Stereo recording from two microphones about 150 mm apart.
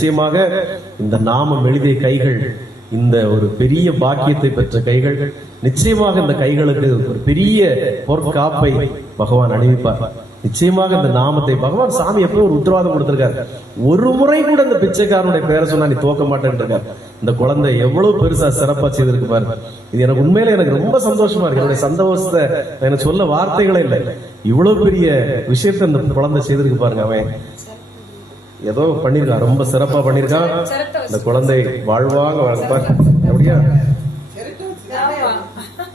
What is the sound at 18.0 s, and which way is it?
A man's voice, 25° right (ahead or behind).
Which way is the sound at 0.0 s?
25° right (ahead or behind).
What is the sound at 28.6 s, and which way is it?
A man's voice, 25° right (ahead or behind).